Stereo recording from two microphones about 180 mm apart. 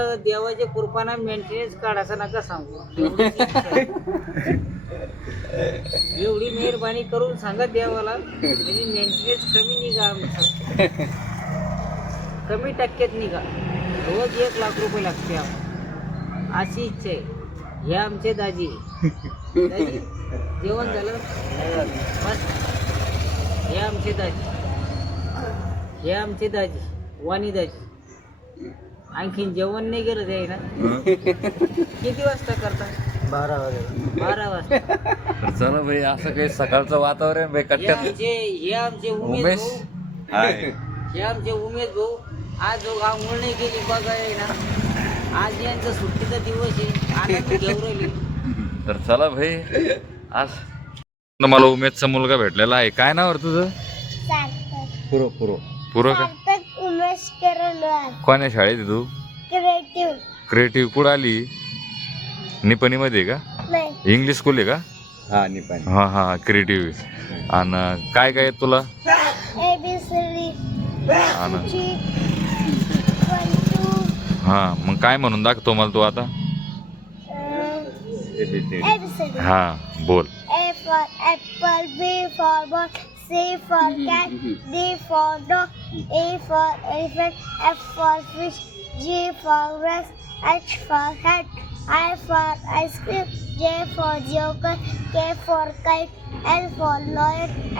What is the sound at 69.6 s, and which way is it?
Child singing, 25° left (ahead or behind).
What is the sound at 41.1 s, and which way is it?
Speech, 15° left (ahead or behind).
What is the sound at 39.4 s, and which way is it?
Speech, 20° right (ahead or behind).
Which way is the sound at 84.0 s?
30° left (ahead or behind).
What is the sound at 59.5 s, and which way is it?
Music, 25° left (ahead or behind).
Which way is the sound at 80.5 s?
25° left (ahead or behind).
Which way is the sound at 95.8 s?
30° left (ahead or behind).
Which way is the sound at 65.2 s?
50° right (ahead or behind).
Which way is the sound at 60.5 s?
15° left (ahead or behind).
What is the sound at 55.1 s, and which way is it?
Speech, 50° right (ahead or behind).